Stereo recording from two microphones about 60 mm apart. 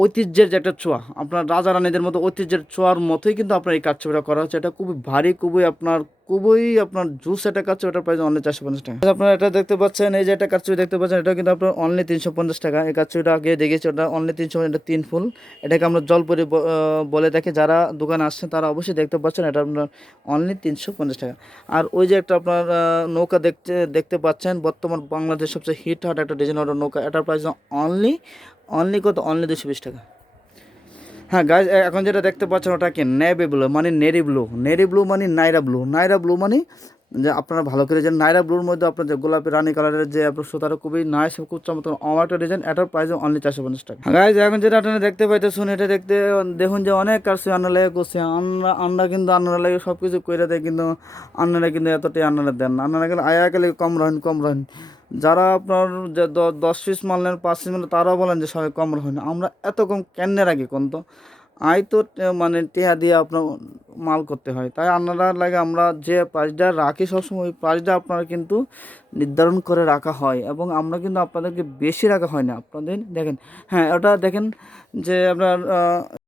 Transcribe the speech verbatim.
ঐতিহ্যের যে একটা ছোঁয়া, আপনার রাজা রানীদের মতো ঐতিহ্যের ছোঁয়ার মতোই কিন্তু আপনার এই কাটছবিটা করা হচ্ছে। এটা খুবই ভারী, খুবই আপনার খুবই আপনার জুস একটা কাটছবি। এটার প্রাইস অনলি চারশো পঞ্চাশ টাকা। আপনারা এটা দেখতে পাচ্ছেন, এই যে একটা কাটছবি দেখতে পাচ্ছেন, এটা কিন্তু আপনার অনলি তিনশো পঞ্চাশ টাকা। এই কাটছবিটা আগে দেখেছি, ওটা অনলি তিনশো, এটা তিন ফুল। এটাকে আমরা জলপরি বলে দেখে, যারা দোকানে আসছেন তারা অবশ্যই দেখতে পাচ্ছেন, এটা আপনার অনলি তিনশো পঞ্চাশ টাকা। আর ওই যে একটা আপনার নৌকা দেখতে দেখতে পাচ্ছেন, বর্তমান বাংলাদেশের সবচেয়ে হিট হাট একটা ডিজাইনার নৌকা, এটার প্রাইস অনলি অনলি কত অনলি দুশো বিশ টাকা। হ্যাঁ গাইজ, এখন যেটা দেখতে পাচ্ছেন ওটা কি নেভি ব্লু মানে নেরি ব্লু, নেরি ব্লু মানে নাইরা ব্লু, নাইরা ব্লু মানে যে আপনারা ভালো করে যে নাইরা ব্লুর মধ্যে আপনার যে গোলাপি রানী কালারের যে আপনার সুতাটা খুবই নাইস, খুব চমৎকার আমার একটা ডিজাইন। এটার প্রাইস অনলি চারশো পঞ্চাশ টাকা। গাইজ, এখন যেটা আপনারা দেখতে পাইতেছেন, এটা দেখতে দেখুন যে অনেক কাছে আন্না লেগে করছে, আন্না আন্না কিন্তু আন্নারা লেগে সব কিছু করে দেয়, কিন্তু আন্নারা কিন্তু এতটাই আন্নারা দেন না। আন্নারা গেলে আয়া গেলে কম রহেন কম রহেন যারা আপনার যে দশ পিস মাল নেন, পাঁচ পিস মাল, তারাও বলেন যে সবাই কম রহেন। আমরা এত কম কেন্নের আগে কোন তো আই তো মানে টেহা দিয়ে আপনার মাল করতে হয়, তাই আপনারা লাগে আমরা যে প্রাইসটা রাখি সবসময় ওই প্রাইসটা আপনারা কিন্তু নির্ধারণ করে রাখা হয়, এবং আমরা কিন্তু আপনাদেরকে বেশি রাখা হয় না। আপনাদের দেখেন, হ্যাঁ ওটা দেখেন যে আপনার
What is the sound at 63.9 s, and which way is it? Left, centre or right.
Speech, left.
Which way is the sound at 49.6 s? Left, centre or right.
Left.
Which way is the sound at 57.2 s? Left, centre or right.
Centre.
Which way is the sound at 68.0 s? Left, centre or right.
Left.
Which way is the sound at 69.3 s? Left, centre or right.
Left.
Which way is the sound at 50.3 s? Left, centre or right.
Left.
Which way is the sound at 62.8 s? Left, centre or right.
Left.